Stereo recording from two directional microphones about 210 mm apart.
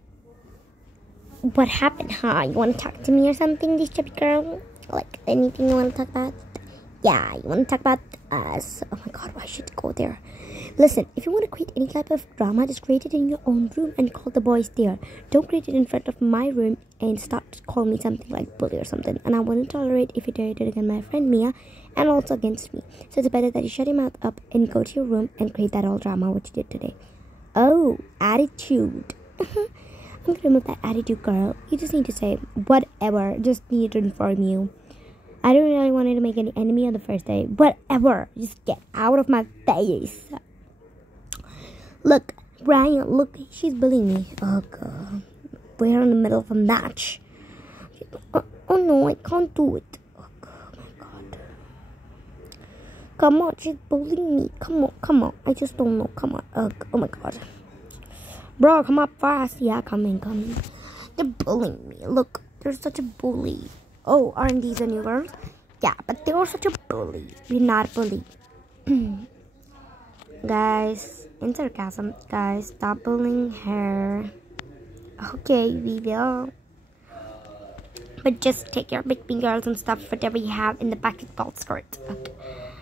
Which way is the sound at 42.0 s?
5° right (ahead or behind).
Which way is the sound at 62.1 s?
15° right (ahead or behind).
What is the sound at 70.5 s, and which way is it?
Speech, 10° right (ahead or behind).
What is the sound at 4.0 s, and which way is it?
A woman's voice, 10° right (ahead or behind).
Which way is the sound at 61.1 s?
20° right (ahead or behind).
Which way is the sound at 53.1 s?
10° right (ahead or behind).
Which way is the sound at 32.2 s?
10° right (ahead or behind).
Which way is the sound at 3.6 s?
35° right (ahead or behind).